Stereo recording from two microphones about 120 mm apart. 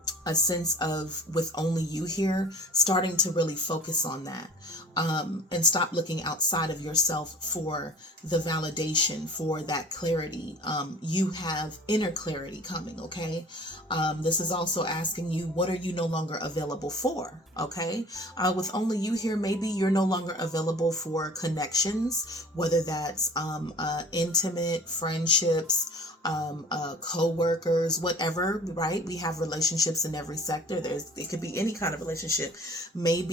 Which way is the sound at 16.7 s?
30° left (ahead or behind).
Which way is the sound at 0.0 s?
30° left (ahead or behind).